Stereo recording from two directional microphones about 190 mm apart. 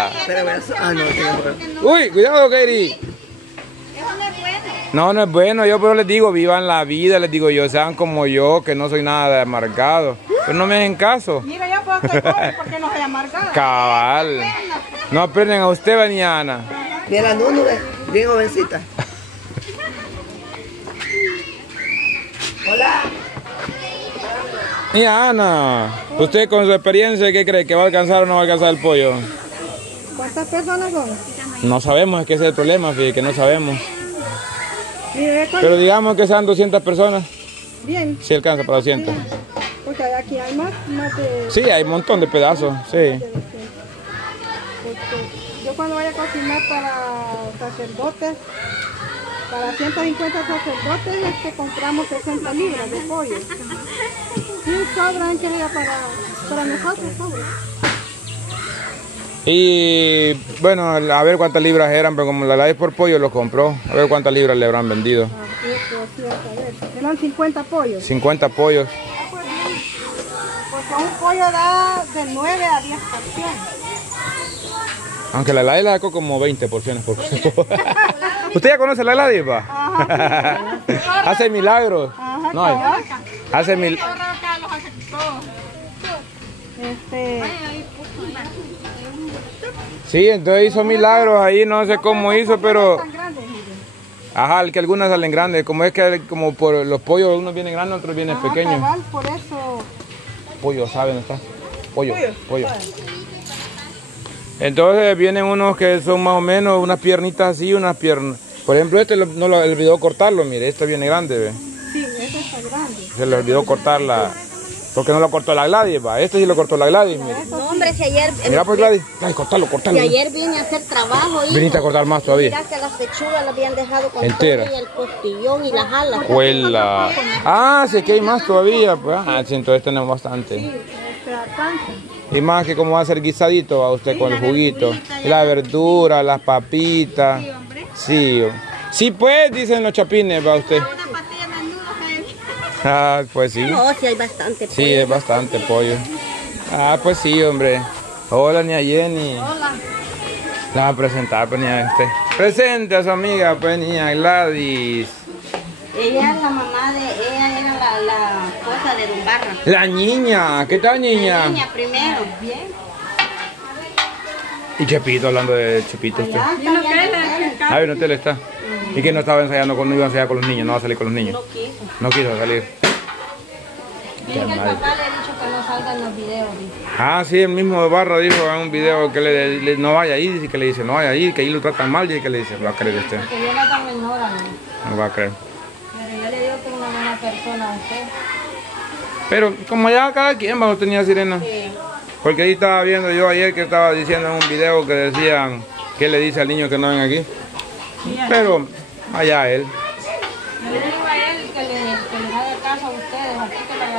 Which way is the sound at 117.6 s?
45° right (ahead or behind).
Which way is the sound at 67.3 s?
20° right (ahead or behind).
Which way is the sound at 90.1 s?
20° right (ahead or behind).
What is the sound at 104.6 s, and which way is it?
Speech, centre (ahead or behind).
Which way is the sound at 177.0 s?
10° right (ahead or behind).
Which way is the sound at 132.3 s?
15° right (ahead or behind).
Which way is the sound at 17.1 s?
45° left (ahead or behind).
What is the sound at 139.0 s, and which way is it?
Speech, 30° right (ahead or behind).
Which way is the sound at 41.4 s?
25° right (ahead or behind).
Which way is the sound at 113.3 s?
15° right (ahead or behind).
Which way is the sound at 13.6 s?
10° right (ahead or behind).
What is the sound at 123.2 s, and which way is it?
Speech, 35° right (ahead or behind).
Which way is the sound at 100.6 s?
20° right (ahead or behind).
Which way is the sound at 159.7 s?
20° right (ahead or behind).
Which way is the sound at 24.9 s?
25° right (ahead or behind).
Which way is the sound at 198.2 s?
15° right (ahead or behind).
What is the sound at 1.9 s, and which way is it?
Speech, 25° right (ahead or behind).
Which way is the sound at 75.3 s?
20° right (ahead or behind).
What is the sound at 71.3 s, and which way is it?
Speech, 20° right (ahead or behind).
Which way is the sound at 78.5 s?
15° right (ahead or behind).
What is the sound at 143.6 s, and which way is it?
Speech, 50° right (ahead or behind).